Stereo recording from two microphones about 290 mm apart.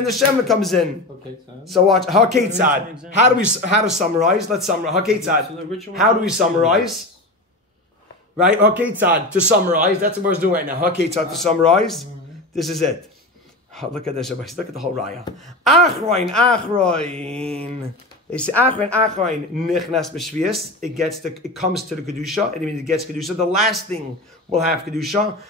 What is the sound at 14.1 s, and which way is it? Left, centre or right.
A man's voice, centre.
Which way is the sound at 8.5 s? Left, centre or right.
Centre.